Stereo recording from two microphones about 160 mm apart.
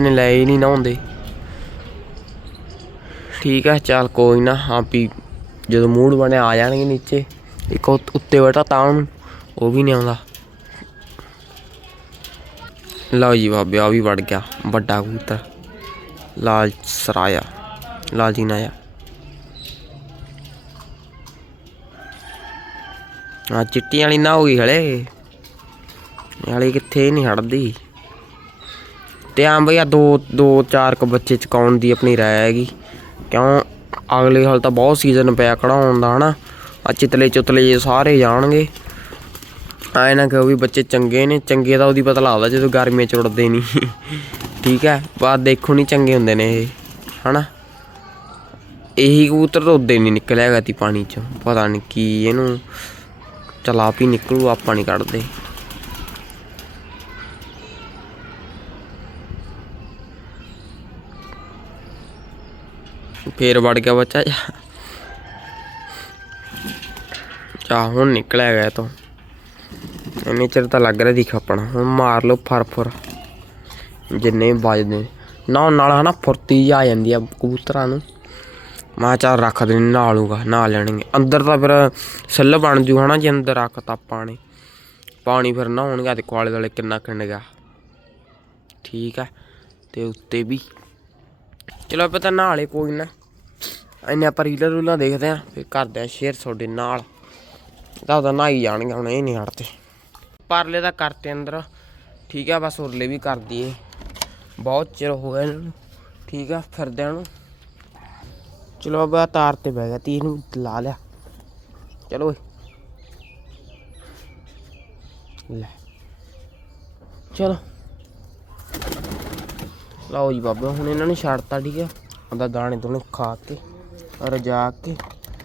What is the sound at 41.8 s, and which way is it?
Speech, 5° left (ahead or behind).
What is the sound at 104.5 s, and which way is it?
Speech, 10° left (ahead or behind).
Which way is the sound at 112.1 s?
10° right (ahead or behind).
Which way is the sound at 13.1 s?
5° left (ahead or behind).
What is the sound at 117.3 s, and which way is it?
Speech, 10° right (ahead or behind).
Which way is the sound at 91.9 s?
Centre (ahead or behind).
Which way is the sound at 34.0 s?
5° right (ahead or behind).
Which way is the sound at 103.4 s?
5° left (ahead or behind).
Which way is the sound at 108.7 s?
Centre (ahead or behind).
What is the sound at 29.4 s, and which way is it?
Speech, 5° left (ahead or behind).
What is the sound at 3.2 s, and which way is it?
Speech, centre (ahead or behind).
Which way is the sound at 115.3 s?
10° right (ahead or behind).